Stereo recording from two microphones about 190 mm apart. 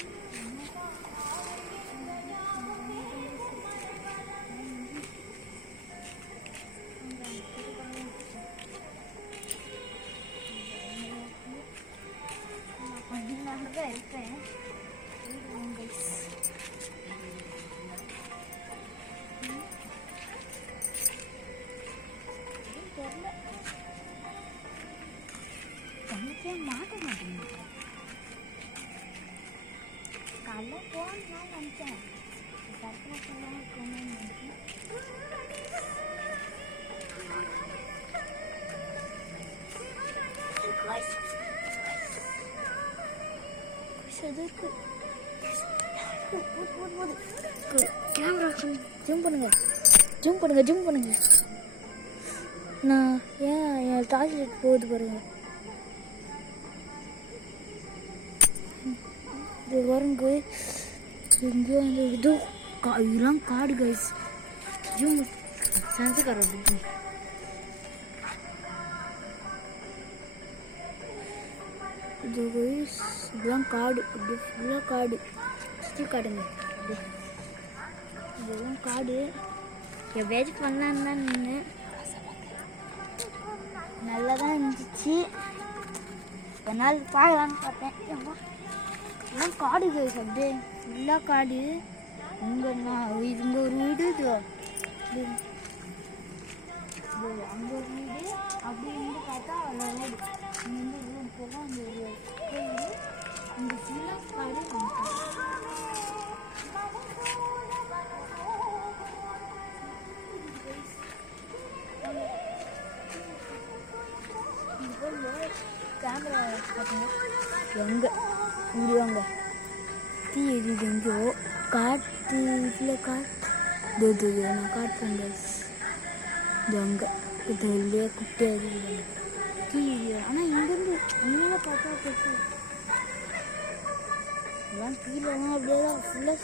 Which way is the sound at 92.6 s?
30° left (ahead or behind).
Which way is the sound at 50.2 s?
25° right (ahead or behind).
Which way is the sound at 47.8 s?
50° right (ahead or behind).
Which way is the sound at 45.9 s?
45° right (ahead or behind).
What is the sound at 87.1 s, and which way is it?
Speech, 20° right (ahead or behind).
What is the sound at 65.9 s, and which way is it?
Speech, 50° right (ahead or behind).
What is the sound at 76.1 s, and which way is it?
Speech, 40° right (ahead or behind).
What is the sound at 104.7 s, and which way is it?
Speech, 35° left (ahead or behind).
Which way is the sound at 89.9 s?
25° left (ahead or behind).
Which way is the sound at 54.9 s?
35° right (ahead or behind).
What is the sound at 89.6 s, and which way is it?
Speech, 5° left (ahead or behind).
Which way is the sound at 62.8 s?
65° right (ahead or behind).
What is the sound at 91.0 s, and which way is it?
Speech, 50° left (ahead or behind).